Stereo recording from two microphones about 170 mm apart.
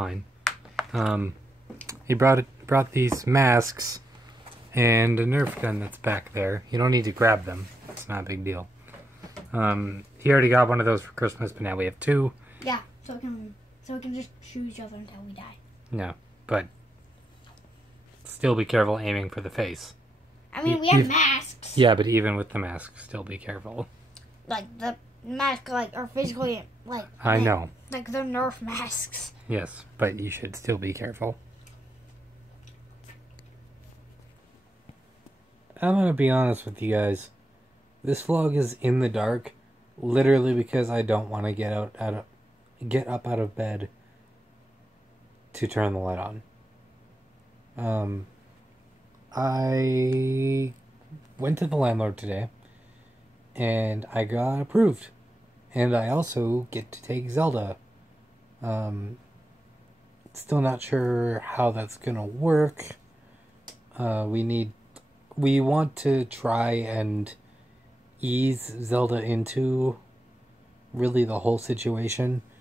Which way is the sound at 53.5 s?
10° right (ahead or behind).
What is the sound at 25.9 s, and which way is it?
Speech, 20° right (ahead or behind).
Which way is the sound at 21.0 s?
45° left (ahead or behind).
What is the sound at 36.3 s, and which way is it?
Speech, 10° right (ahead or behind).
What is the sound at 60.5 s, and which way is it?
Speech, 10° right (ahead or behind).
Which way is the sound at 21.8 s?
30° right (ahead or behind).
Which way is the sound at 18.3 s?
5° right (ahead or behind).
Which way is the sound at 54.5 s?
10° right (ahead or behind).